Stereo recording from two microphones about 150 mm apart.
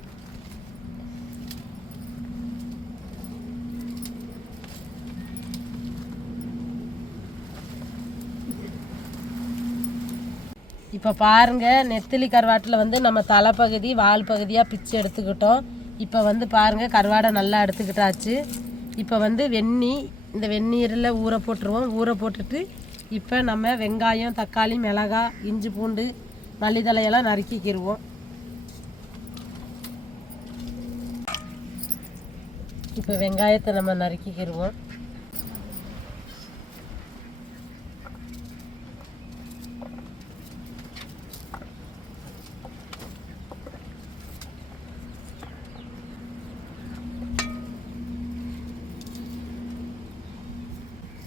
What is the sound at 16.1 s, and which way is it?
Speech, 20° left (ahead or behind).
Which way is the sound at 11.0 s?
5° left (ahead or behind).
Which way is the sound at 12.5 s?
30° left (ahead or behind).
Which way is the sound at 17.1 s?
5° right (ahead or behind).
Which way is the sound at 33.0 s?
Centre (ahead or behind).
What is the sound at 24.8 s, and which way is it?
Speech, 20° left (ahead or behind).